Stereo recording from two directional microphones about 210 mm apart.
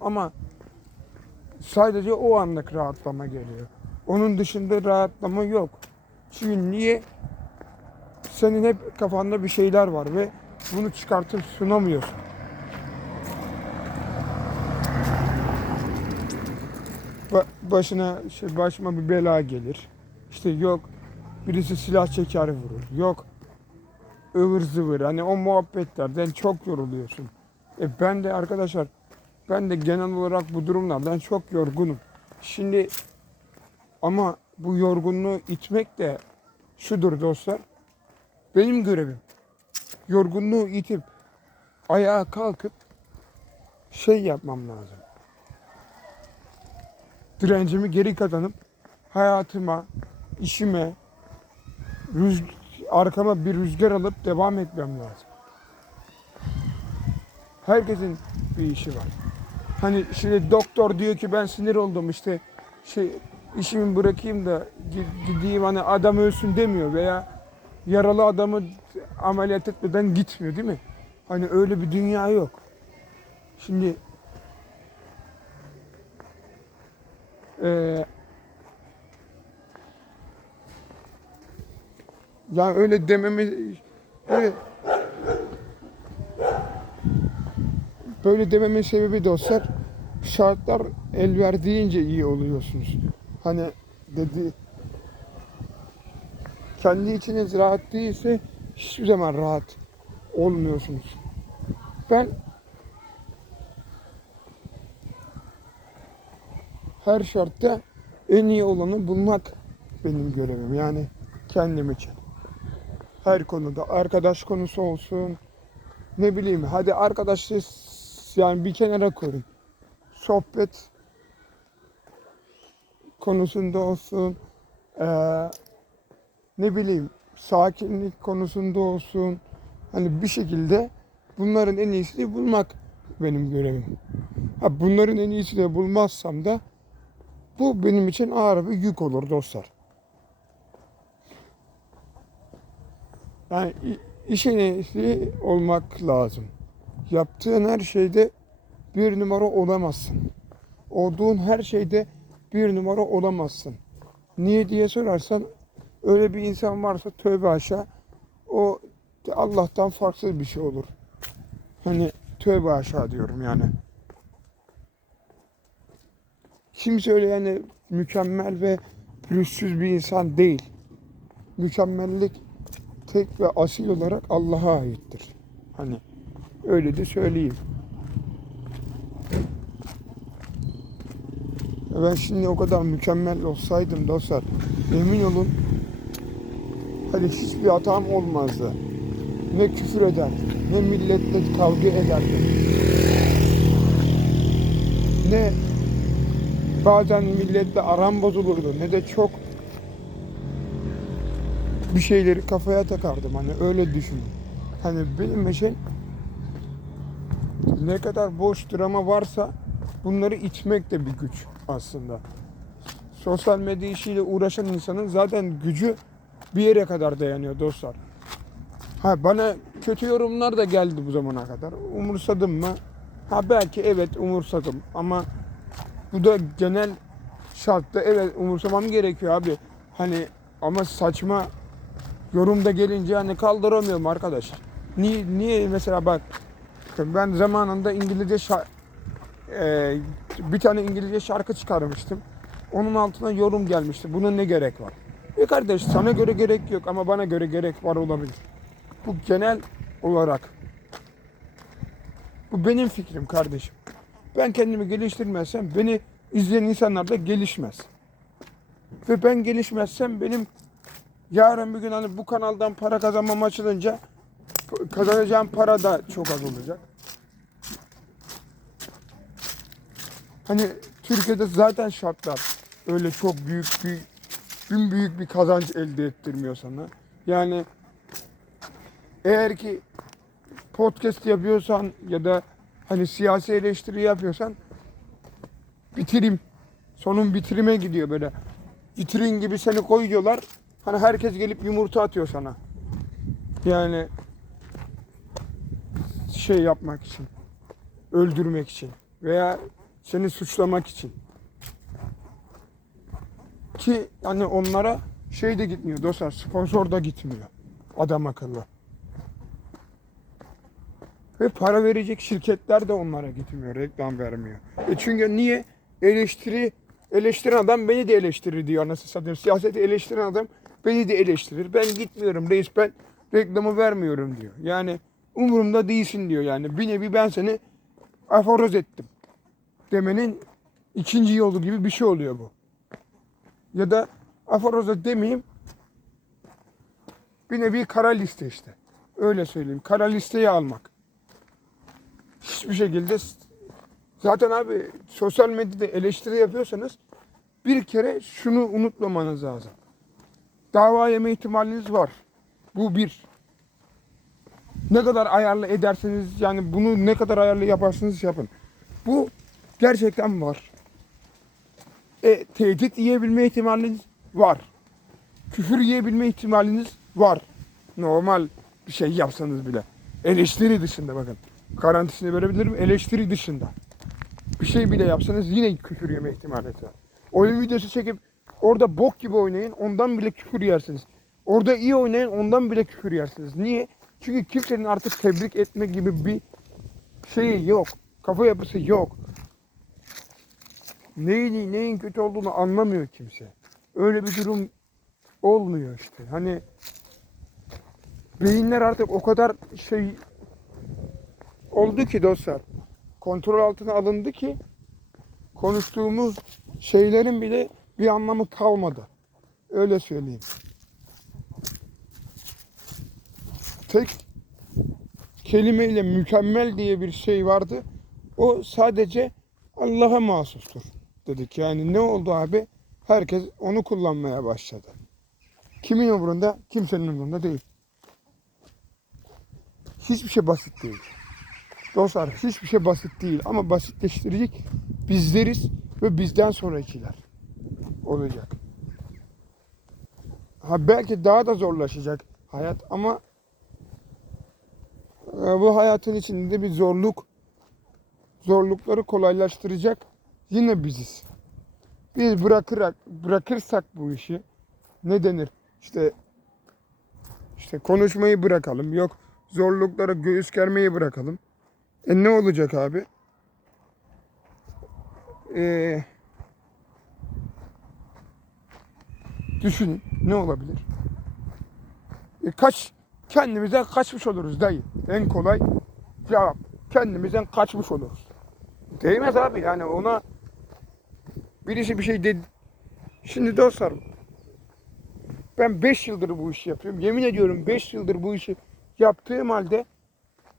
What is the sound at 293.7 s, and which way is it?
Speech, 10° left (ahead or behind).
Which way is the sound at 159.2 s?
20° right (ahead or behind).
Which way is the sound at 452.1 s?
25° right (ahead or behind).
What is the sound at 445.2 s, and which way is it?
Speech, 30° right (ahead or behind).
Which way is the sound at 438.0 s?
20° right (ahead or behind).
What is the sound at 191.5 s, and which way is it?
Speech, 20° right (ahead or behind).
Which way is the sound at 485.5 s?
10° left (ahead or behind).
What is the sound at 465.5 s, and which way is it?
Speech, 10° left (ahead or behind).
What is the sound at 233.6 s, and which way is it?
Speech, 20° left (ahead or behind).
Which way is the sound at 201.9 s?
10° left (ahead or behind).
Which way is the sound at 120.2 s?
15° right (ahead or behind).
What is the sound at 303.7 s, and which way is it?
A man's voice, 10° left (ahead or behind).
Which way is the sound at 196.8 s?
25° right (ahead or behind).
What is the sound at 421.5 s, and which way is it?
Speech, 30° right (ahead or behind).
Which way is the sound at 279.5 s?
20° left (ahead or behind).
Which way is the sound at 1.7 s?
15° left (ahead or behind).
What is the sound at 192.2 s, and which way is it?
Vehicle, 45° right (ahead or behind).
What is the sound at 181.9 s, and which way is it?
Speech, 20° right (ahead or behind).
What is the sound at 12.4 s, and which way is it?
Vehicle, 45° left (ahead or behind).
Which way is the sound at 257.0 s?
10° left (ahead or behind).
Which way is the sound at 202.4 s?
20° right (ahead or behind).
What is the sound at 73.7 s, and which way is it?
Speech, 15° left (ahead or behind).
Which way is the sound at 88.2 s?
25° right (ahead or behind).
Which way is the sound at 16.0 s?
50° right (ahead or behind).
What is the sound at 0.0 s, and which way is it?
Speech, 10° left (ahead or behind).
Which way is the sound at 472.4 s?
5° left (ahead or behind).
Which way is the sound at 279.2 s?
5° left (ahead or behind).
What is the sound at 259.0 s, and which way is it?
A man's voice, 10° left (ahead or behind).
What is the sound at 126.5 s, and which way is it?
Speech, 15° right (ahead or behind).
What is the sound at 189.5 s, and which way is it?
Speech, 20° right (ahead or behind).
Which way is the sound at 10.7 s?
10° left (ahead or behind).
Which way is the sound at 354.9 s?
15° left (ahead or behind).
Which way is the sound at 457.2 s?
10° right (ahead or behind).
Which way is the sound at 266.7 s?
15° left (ahead or behind).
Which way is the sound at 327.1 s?
5° left (ahead or behind).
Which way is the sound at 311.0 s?
10° left (ahead or behind).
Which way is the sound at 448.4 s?
25° right (ahead or behind).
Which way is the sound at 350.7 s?
5° left (ahead or behind).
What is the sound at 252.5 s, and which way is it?
A man's voice, 15° left (ahead or behind).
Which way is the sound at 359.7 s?
15° left (ahead or behind).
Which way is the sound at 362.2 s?
10° left (ahead or behind).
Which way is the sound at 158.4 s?
10° right (ahead or behind).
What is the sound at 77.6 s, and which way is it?
Speech, 15° left (ahead or behind).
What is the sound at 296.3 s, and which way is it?
Speech, 20° left (ahead or behind).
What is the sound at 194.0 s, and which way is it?
Vehicle, 30° left (ahead or behind).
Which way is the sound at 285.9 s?
5° left (ahead or behind).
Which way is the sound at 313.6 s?
5° left (ahead or behind).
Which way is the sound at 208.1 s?
10° left (ahead or behind).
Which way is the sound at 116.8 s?
15° right (ahead or behind).